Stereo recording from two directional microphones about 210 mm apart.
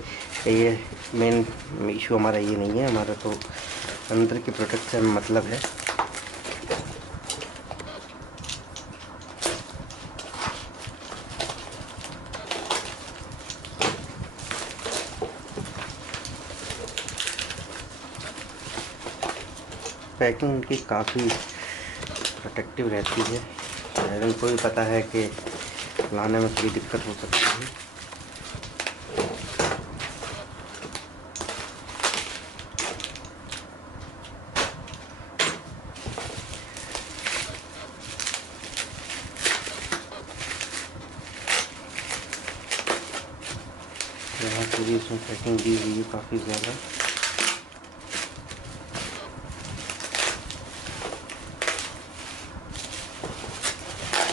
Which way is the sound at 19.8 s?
10° left (ahead or behind).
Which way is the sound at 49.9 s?
5° left (ahead or behind).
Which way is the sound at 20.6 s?
5° left (ahead or behind).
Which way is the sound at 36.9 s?
5° left (ahead or behind).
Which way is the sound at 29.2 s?
5° left (ahead or behind).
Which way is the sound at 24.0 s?
15° left (ahead or behind).